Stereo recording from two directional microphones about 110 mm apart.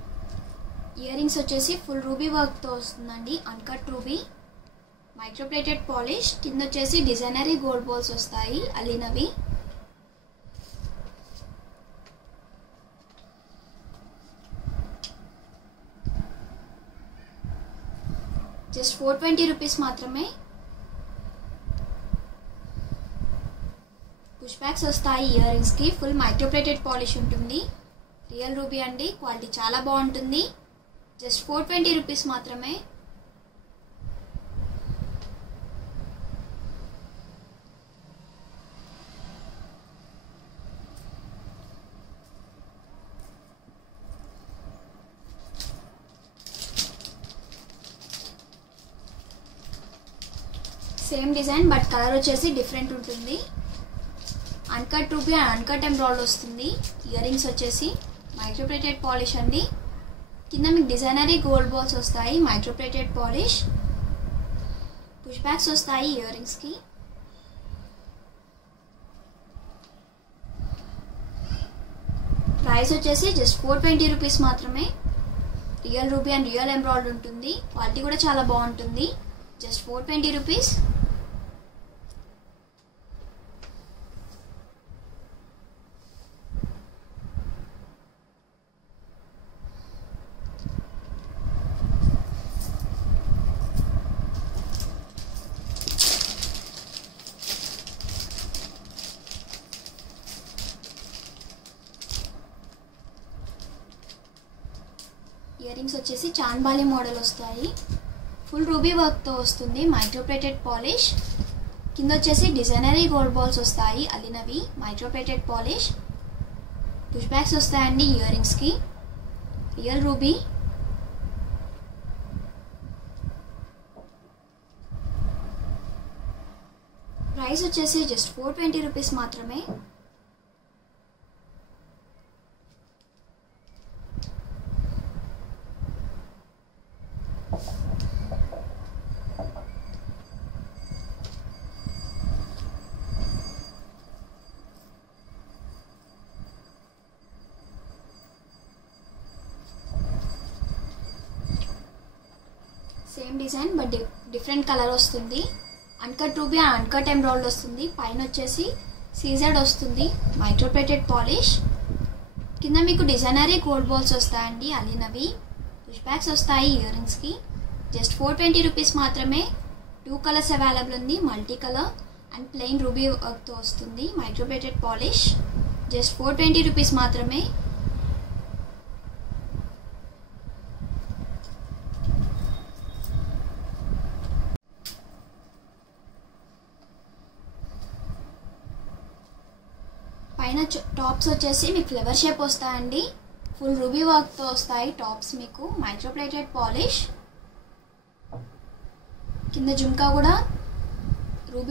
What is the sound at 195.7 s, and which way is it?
A woman's voice, 50° right (ahead or behind).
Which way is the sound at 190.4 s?
40° right (ahead or behind).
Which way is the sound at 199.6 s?
45° right (ahead or behind).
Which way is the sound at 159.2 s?
45° right (ahead or behind).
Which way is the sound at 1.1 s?
55° right (ahead or behind).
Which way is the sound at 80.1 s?
40° right (ahead or behind).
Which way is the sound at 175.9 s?
55° right (ahead or behind).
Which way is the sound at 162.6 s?
45° right (ahead or behind).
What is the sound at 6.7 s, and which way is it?
A woman's voice, 80° right.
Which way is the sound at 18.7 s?
40° right (ahead or behind).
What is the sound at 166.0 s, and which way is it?
A woman's voice, 50° right (ahead or behind).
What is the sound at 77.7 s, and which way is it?
A woman's voice, 45° right (ahead or behind).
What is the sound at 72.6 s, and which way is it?
A woman's voice, 35° right (ahead or behind).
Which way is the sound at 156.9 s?
40° right (ahead or behind).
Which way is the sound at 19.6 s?
45° right (ahead or behind).